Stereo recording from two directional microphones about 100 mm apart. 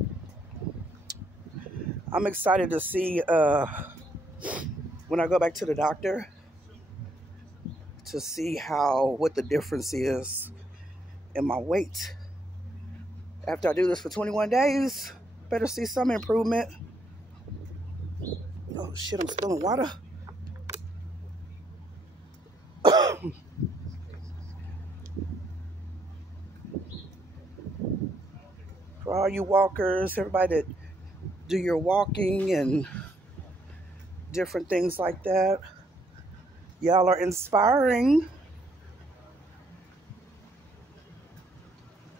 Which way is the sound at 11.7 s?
Centre (ahead or behind).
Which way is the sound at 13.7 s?
10° left (ahead or behind).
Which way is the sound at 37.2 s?
25° right (ahead or behind).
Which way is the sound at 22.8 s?
45° right (ahead or behind).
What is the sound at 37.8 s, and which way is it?
Speech, 5° right (ahead or behind).